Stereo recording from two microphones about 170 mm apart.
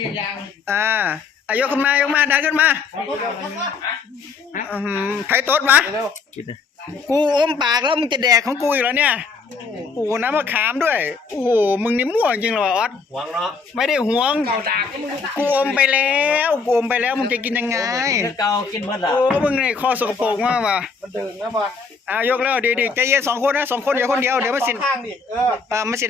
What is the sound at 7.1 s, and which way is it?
A man's voice, 25° right (ahead or behind).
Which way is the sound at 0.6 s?
15° right (ahead or behind).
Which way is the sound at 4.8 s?
10° right (ahead or behind).